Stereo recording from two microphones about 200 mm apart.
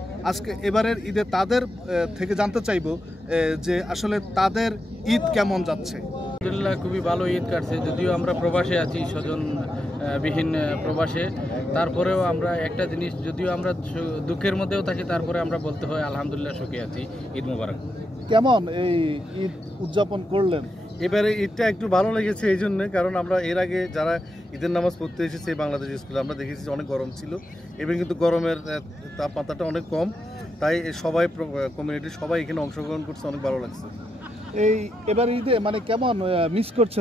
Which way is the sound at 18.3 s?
25° right (ahead or behind).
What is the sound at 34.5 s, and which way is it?
A man's voice, 35° right (ahead or behind).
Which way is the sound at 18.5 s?
25° right (ahead or behind).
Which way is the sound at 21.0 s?
Centre (ahead or behind).